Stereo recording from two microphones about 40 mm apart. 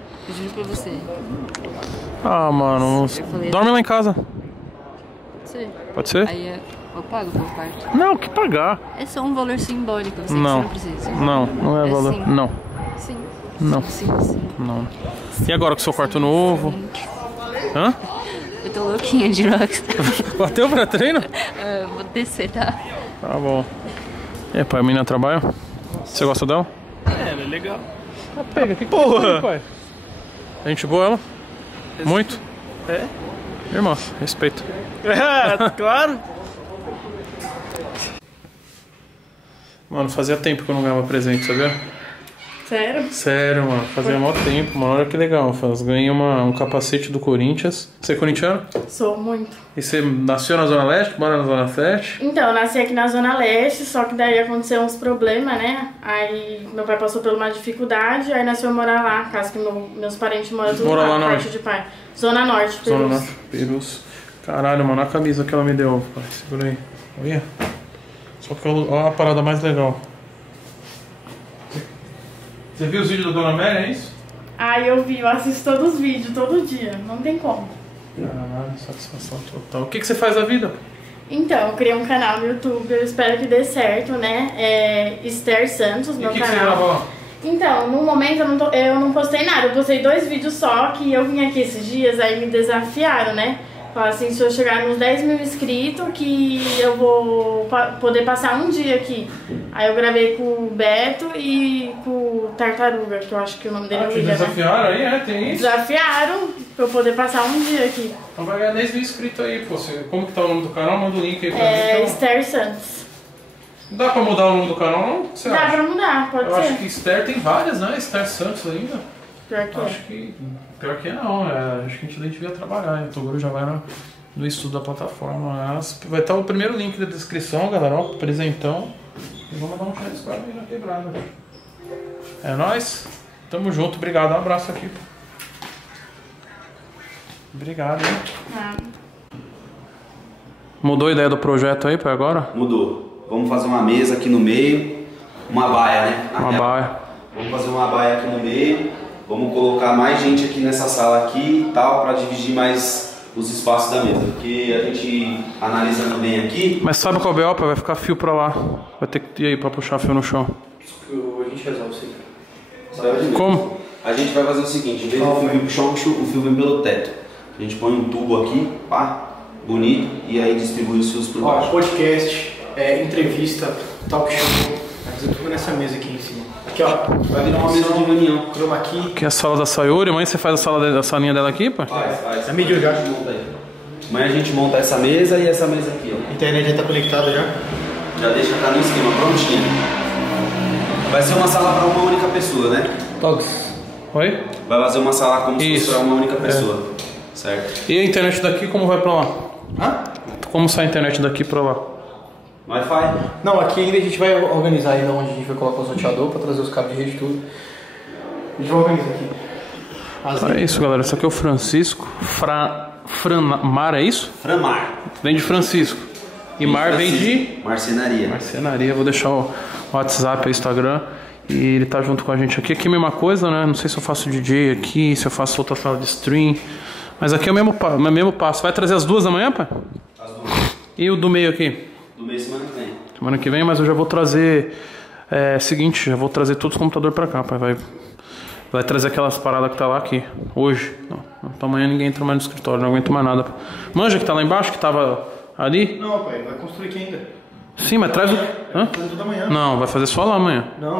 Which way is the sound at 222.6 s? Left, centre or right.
Centre.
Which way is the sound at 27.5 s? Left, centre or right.
Centre.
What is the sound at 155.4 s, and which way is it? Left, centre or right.
Speech, left.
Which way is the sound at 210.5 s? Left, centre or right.
Centre.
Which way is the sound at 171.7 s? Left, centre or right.
Centre.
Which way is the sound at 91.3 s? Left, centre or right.
Centre.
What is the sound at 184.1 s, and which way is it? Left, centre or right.
Speech, centre.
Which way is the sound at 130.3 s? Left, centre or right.
Centre.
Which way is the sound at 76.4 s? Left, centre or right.
Centre.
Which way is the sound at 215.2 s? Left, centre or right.
Centre.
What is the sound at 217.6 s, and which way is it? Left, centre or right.
Speech, centre.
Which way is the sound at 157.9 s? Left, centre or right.
Left.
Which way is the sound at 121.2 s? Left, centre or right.
Left.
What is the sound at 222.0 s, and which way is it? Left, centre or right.
Speech, left.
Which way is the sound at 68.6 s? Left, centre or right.
Centre.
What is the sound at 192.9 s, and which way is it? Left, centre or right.
A man's voice, right.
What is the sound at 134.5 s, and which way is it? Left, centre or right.
Speech, centre.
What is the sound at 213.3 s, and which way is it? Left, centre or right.
Speech, centre.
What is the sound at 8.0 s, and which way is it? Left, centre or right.
Speech, left.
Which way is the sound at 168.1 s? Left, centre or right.
Centre.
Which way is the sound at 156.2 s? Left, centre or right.
Centre.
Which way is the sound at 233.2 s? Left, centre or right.
Left.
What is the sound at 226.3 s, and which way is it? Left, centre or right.
Speech, centre.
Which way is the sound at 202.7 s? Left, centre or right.
Left.